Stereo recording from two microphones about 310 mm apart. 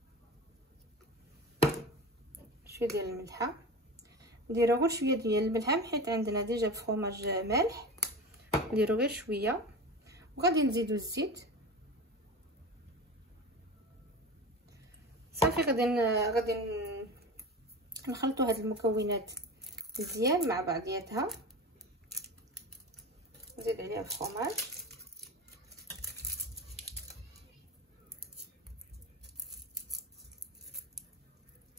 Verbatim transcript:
شويه ديال الملحه، نديرو غير شويه ديال الملحه حيت عندنا ديجا الفرماج مالح، نديرو غير شويه. وغادي نزيدو الزيت صافي. غادي غادي نخلطوا هاد المكونات مزيان مع بعضياتها. نزيد عليها الفرماج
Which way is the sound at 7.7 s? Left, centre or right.
Right.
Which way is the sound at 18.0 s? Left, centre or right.
Centre.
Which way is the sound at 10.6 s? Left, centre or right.
Centre.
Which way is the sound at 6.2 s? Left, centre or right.
Right.